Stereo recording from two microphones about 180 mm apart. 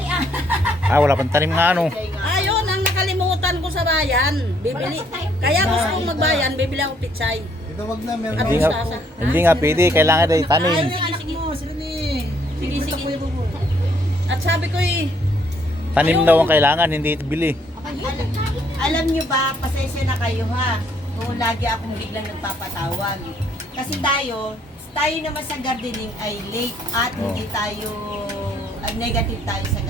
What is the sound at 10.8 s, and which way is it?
Speech, 30° right (ahead or behind).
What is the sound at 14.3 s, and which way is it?
Speech, 90° right.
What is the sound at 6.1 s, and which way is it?
A woman's voice, 90° right.